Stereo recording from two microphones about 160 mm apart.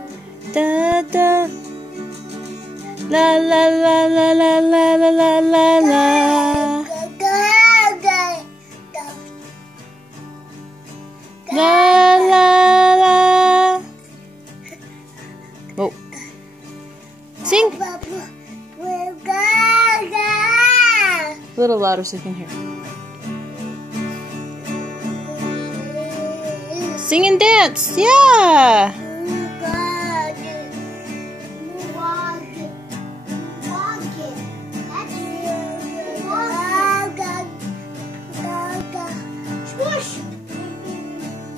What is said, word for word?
Da da. La la la la la la la la la la. La la la. Oh. Sing. A little louder so you can hear. Sing and dance. Yeah.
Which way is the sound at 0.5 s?
10° right (ahead or behind).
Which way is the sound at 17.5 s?
5° right (ahead or behind).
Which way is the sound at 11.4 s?
5° right (ahead or behind).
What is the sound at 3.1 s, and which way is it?
Music, 5° right (ahead or behind).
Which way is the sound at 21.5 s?
20° right (ahead or behind).